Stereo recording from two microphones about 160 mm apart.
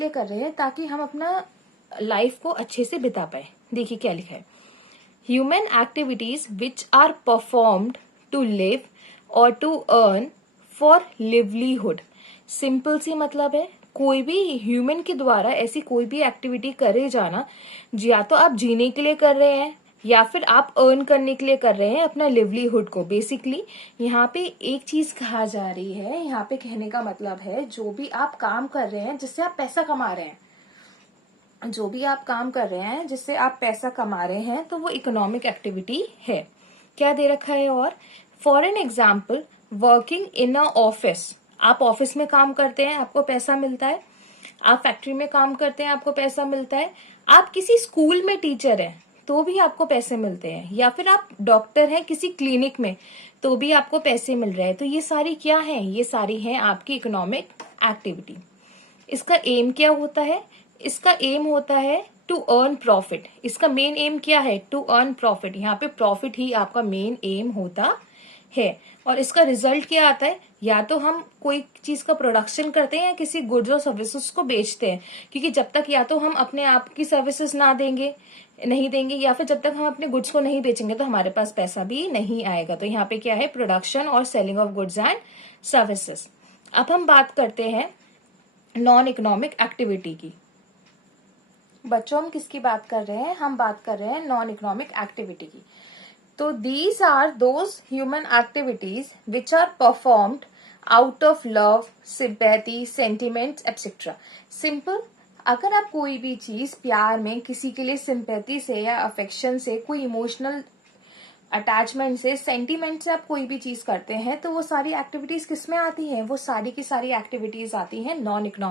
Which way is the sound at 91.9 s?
25° left (ahead or behind).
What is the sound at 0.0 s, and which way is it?
A woman's voice, 25° left (ahead or behind).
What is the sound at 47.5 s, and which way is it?
A woman's voice, 45° left (ahead or behind).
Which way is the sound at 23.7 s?
45° left (ahead or behind).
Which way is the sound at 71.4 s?
45° left (ahead or behind).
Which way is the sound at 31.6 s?
25° left (ahead or behind).